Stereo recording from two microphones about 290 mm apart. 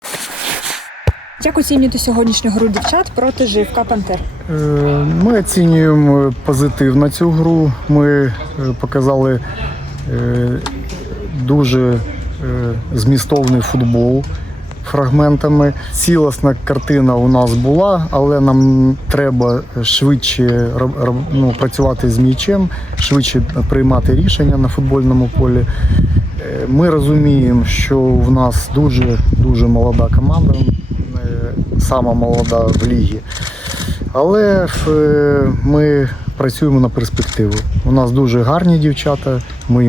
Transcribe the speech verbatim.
Як оцінюєте сьогоднішню гру дівчат проти ЖФК Пантер? Ми оцінюємо позитивно цю гру. Ми показали дуже змістовний футбол фрагментами. Цілісна картина у нас була, але нам треба швидше ну, працювати з м'ячем, швидше приймати рішення на футбольному полі. Ми розуміємо, що в нас дуже-дуже молода команда, сама молода в лігі. Але ми працюємо на перспективу. У нас дуже гарні дівчата, ми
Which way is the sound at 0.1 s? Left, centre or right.
Centre.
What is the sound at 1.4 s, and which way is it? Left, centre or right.
Speech, right.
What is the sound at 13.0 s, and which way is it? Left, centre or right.
Speech, centre.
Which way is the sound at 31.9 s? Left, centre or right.
Centre.